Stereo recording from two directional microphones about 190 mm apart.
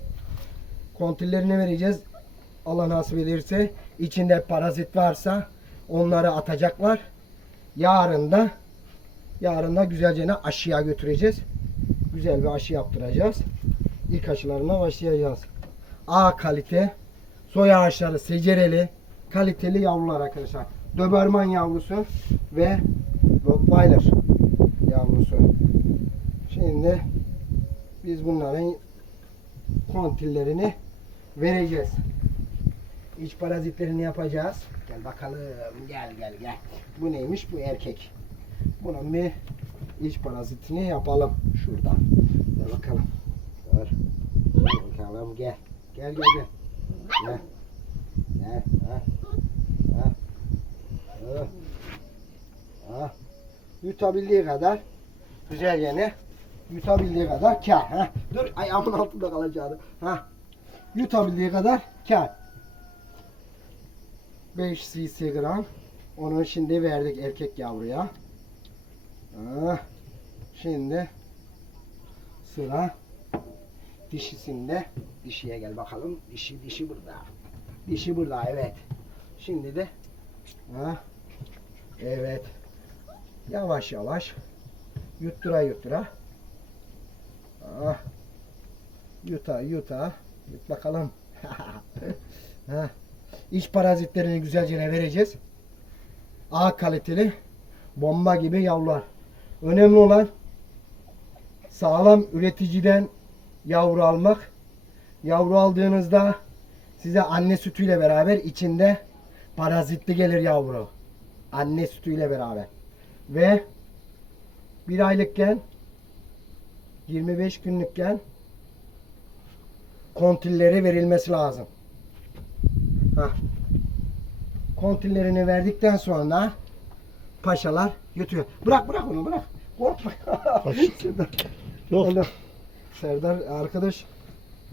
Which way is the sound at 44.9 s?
10° left (ahead or behind).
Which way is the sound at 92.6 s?
25° left (ahead or behind).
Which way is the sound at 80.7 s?
15° left (ahead or behind).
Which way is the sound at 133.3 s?
20° left (ahead or behind).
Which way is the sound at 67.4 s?
20° left (ahead or behind).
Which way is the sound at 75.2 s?
10° left (ahead or behind).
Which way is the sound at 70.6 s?
25° left (ahead or behind).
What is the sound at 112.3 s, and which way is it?
Speech, 15° left (ahead or behind).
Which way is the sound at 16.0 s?
5° right (ahead or behind).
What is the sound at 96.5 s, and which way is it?
Speech, 25° left (ahead or behind).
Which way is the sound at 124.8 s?
10° left (ahead or behind).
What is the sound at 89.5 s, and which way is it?
Speech, 20° left (ahead or behind).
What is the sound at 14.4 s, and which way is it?
Speech, 15° left (ahead or behind).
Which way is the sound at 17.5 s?
15° left (ahead or behind).